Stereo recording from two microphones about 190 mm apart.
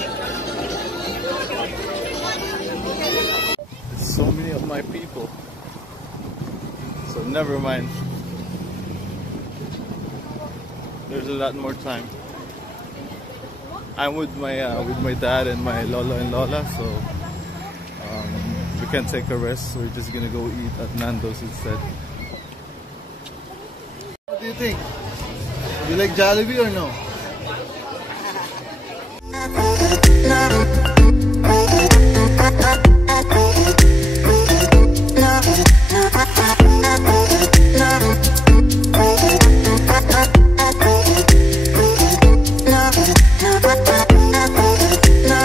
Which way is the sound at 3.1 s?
25° left (ahead or behind).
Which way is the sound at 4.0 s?
15° left (ahead or behind).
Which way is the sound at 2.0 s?
35° left (ahead or behind).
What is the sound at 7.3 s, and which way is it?
Speech, centre (ahead or behind).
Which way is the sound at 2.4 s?
40° left (ahead or behind).